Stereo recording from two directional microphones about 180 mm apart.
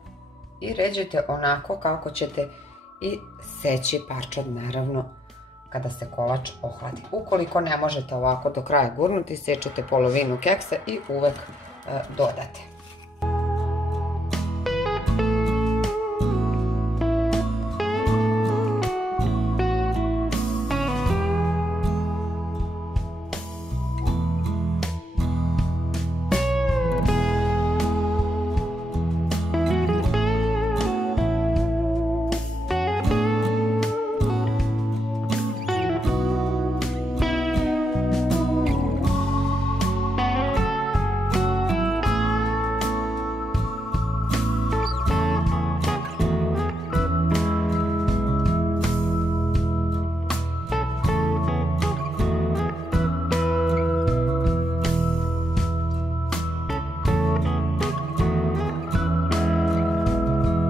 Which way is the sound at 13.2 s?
Centre (ahead or behind).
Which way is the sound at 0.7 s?
25° left (ahead or behind).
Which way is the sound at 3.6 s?
40° left (ahead or behind).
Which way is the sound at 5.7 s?
25° left (ahead or behind).